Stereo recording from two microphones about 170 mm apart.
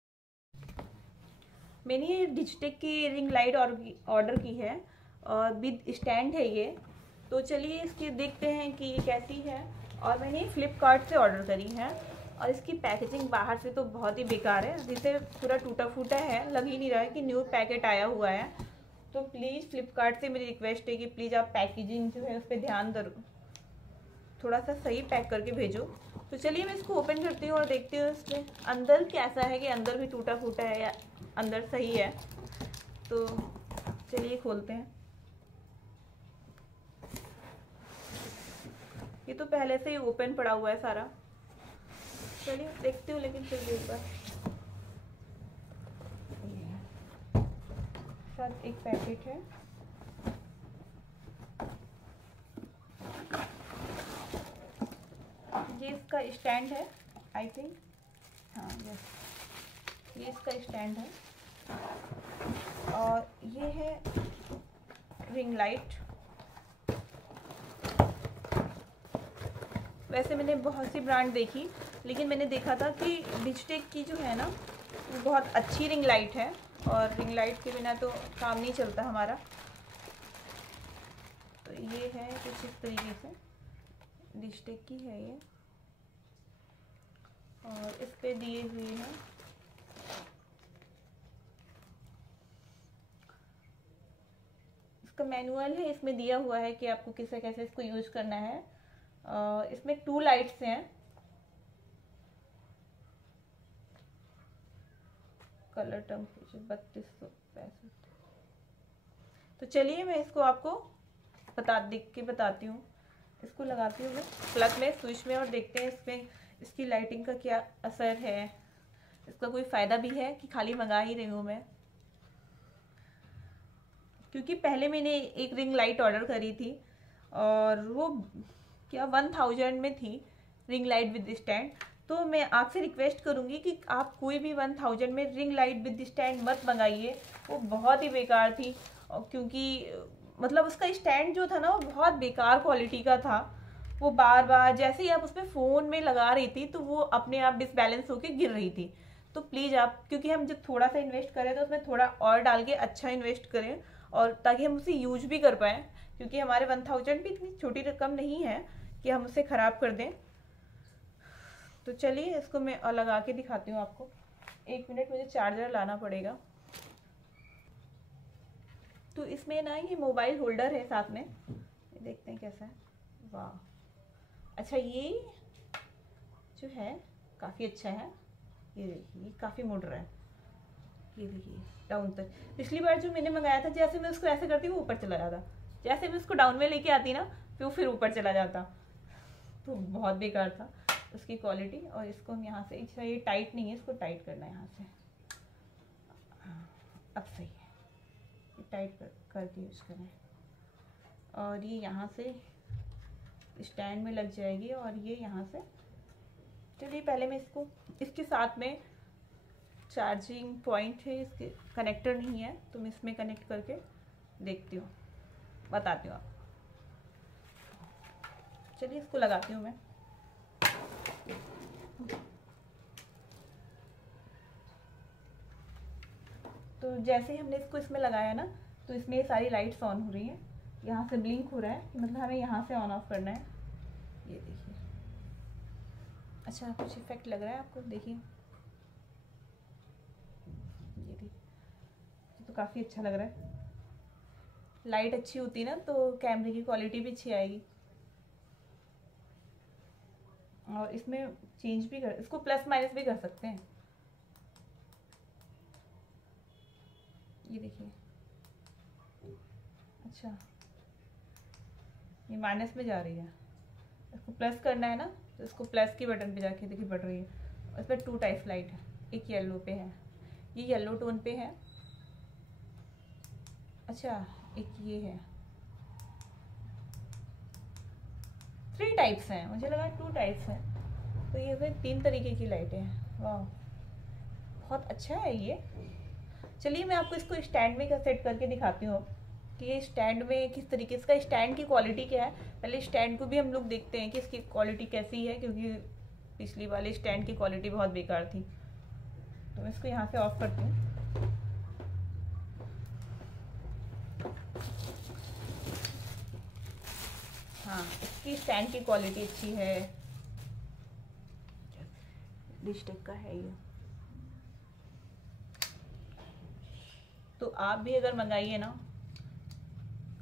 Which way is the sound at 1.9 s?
5° right (ahead or behind).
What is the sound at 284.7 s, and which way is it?
A woman's voice, centre (ahead or behind).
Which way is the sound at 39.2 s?
5° right (ahead or behind).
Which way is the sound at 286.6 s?
Centre (ahead or behind).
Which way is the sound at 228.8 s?
5° left (ahead or behind).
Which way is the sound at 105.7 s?
Centre (ahead or behind).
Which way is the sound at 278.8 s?
Centre (ahead or behind).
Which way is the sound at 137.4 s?
5° left (ahead or behind).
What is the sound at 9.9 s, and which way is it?
A woman's voice, 10° right (ahead or behind).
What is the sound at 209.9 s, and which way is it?
A woman's voice, centre (ahead or behind).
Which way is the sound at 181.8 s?
Centre (ahead or behind).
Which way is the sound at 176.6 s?
5° right (ahead or behind).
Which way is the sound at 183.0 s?
Centre (ahead or behind).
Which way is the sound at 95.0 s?
Centre (ahead or behind).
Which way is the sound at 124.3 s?
5° right (ahead or behind).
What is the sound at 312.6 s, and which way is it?
A woman's voice, 5° right (ahead or behind).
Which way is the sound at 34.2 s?
5° right (ahead or behind).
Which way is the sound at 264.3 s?
Centre (ahead or behind).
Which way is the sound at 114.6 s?
5° right (ahead or behind).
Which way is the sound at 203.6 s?
Centre (ahead or behind).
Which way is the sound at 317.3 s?
Centre (ahead or behind).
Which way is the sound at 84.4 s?
5° right (ahead or behind).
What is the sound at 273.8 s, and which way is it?
A woman's voice, centre (ahead or behind).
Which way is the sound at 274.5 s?
Centre (ahead or behind).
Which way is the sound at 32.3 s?
20° left (ahead or behind).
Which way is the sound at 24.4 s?
Centre (ahead or behind).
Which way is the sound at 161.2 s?
Centre (ahead or behind).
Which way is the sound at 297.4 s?
Centre (ahead or behind).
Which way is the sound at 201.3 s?
Centre (ahead or behind).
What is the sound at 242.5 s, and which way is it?
A woman's voice, centre (ahead or behind).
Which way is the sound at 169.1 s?
5° right (ahead or behind).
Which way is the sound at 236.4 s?
Centre (ahead or behind).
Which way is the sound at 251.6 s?
Centre (ahead or behind).